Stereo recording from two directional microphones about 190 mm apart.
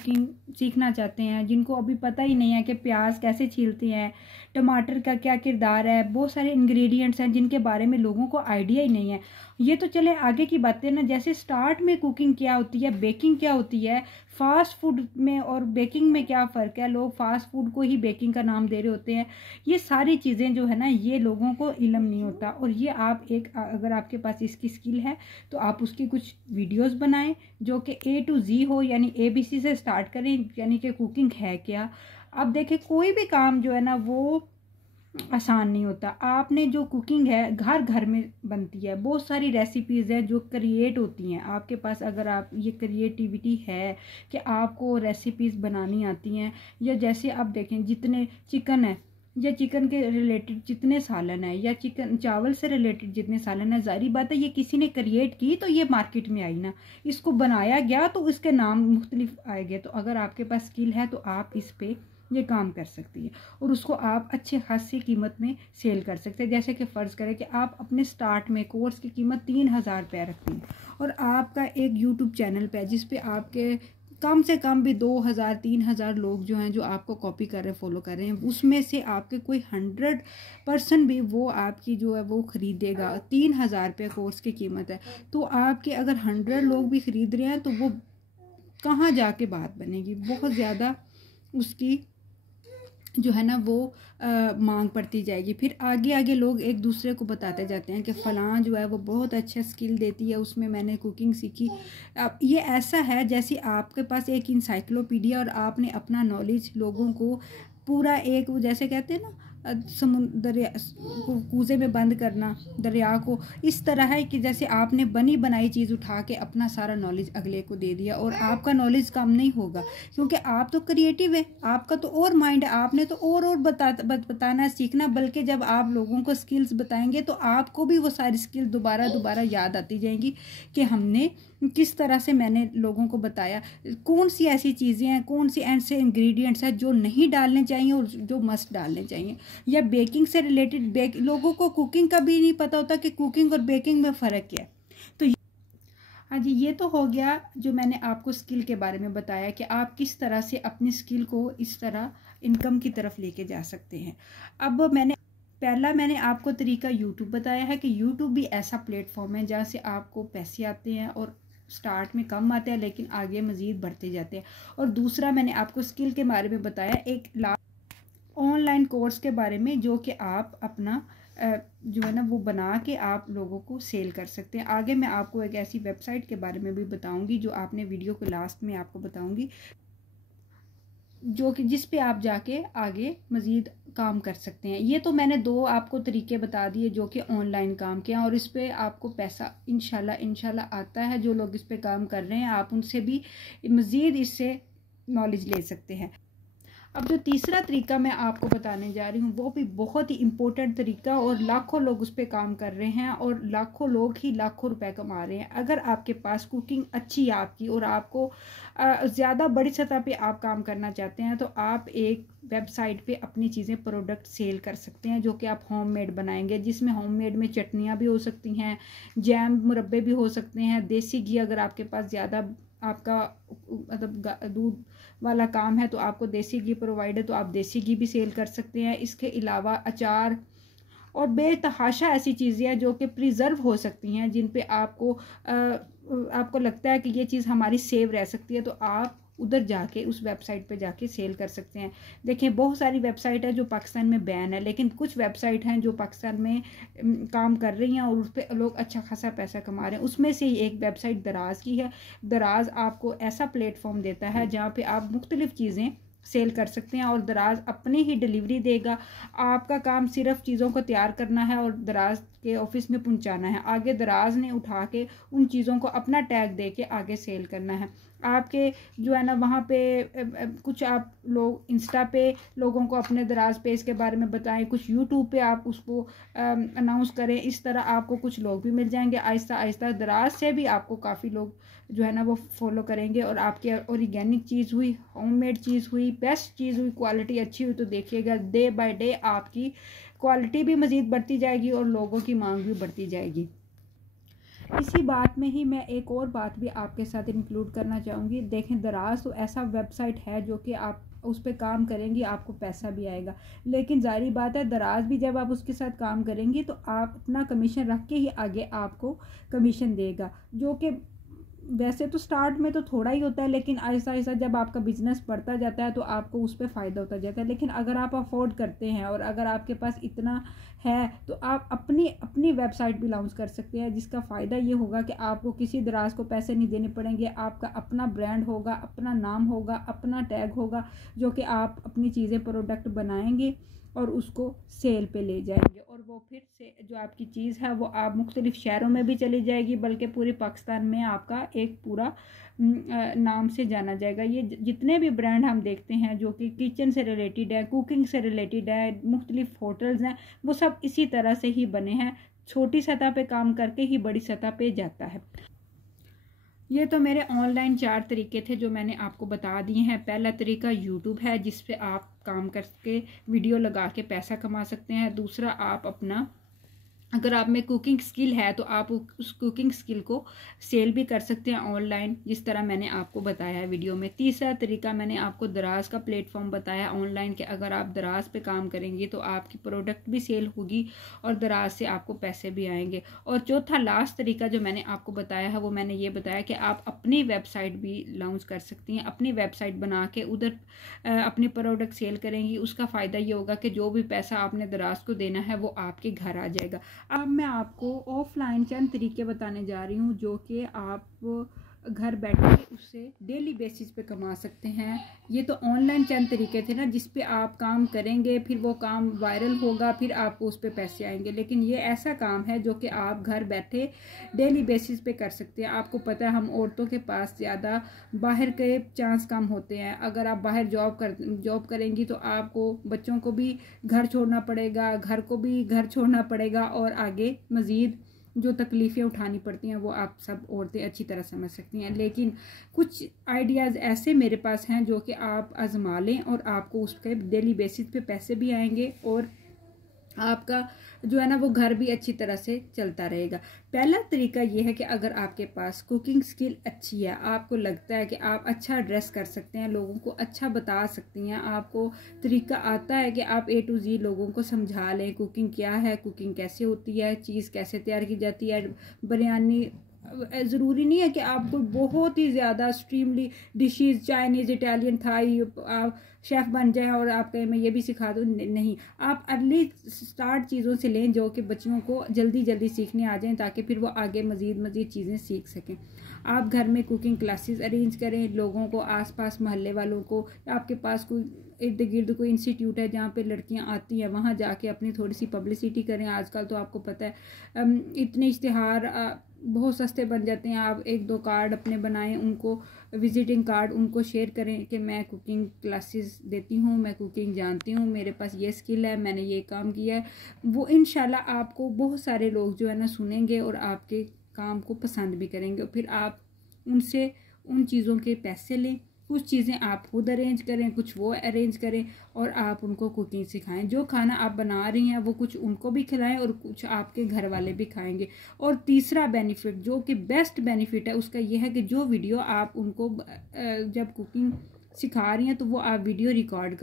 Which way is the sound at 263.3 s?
35° left (ahead or behind).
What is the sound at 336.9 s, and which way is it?
A woman's voice, 35° left (ahead or behind).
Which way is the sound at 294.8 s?
35° left (ahead or behind).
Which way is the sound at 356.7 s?
45° left (ahead or behind).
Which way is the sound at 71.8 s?
35° left (ahead or behind).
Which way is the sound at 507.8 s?
45° left (ahead or behind).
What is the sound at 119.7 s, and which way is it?
A woman's voice, 40° left (ahead or behind).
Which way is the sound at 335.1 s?
35° left (ahead or behind).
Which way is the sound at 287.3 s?
35° left (ahead or behind).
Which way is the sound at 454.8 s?
45° left (ahead or behind).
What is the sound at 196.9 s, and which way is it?
Speech, 35° left (ahead or behind).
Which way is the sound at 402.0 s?
30° left (ahead or behind).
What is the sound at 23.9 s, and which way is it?
Speech, 30° left (ahead or behind).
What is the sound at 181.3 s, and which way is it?
Speech, 30° left (ahead or behind).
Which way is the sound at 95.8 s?
35° left (ahead or behind).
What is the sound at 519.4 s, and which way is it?
Speech, 40° left (ahead or behind).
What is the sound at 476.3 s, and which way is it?
A woman's voice, 50° left (ahead or behind).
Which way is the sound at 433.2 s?
50° left (ahead or behind).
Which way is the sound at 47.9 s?
30° left (ahead or behind).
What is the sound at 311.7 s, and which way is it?
A woman's voice, 30° left (ahead or behind).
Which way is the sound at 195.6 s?
45° left (ahead or behind).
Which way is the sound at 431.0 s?
45° left (ahead or behind).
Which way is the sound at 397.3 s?
35° left (ahead or behind).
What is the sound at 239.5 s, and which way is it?
Speech, 35° left (ahead or behind).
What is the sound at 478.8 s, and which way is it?
A woman's voice, 45° left (ahead or behind).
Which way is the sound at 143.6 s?
35° left (ahead or behind).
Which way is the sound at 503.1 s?
45° left (ahead or behind).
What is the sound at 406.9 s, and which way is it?
Speech, 50° left (ahead or behind).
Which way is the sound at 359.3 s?
40° left (ahead or behind).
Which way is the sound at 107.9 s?
35° left (ahead or behind).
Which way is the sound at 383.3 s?
35° left (ahead or behind).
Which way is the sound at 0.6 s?
40° left (ahead or behind).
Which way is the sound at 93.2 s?
35° left (ahead or behind).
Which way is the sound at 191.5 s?
30° left (ahead or behind).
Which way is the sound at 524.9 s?
45° left (ahead or behind).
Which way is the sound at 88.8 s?
35° left (ahead or behind).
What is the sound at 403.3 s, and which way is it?
Speech, 45° left (ahead or behind).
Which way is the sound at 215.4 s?
35° left (ahead or behind).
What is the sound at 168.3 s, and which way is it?
Speech, 40° left (ahead or behind).